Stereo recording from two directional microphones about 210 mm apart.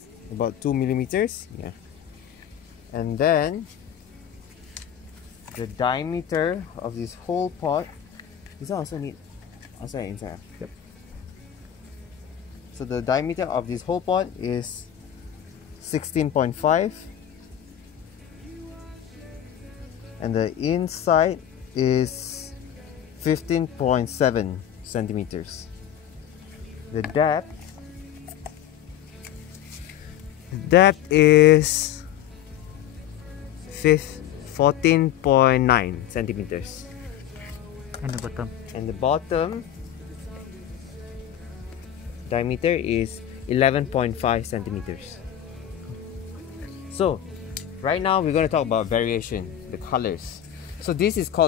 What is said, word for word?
about two millimeters. Yeah. And then the diameter of this whole pot, this one also need outside and inside. Yep. So the diameter of this whole pot is sixteen point five, and the inside is fifteen point seven centimeters. The depth, the depth is fourteen point nine centimeters. And the bottom? And the bottom diameter is eleven point five centimeters. So right now we're going to talk about variation, the colors. So this is called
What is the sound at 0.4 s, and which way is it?
Speech, 45° left (ahead or behind).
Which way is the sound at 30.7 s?
55° left (ahead or behind).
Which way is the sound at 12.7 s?
15° left (ahead or behind).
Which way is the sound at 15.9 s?
30° left (ahead or behind).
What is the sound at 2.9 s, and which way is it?
Speech, 45° left (ahead or behind).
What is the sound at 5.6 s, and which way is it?
Speech, 20° left (ahead or behind).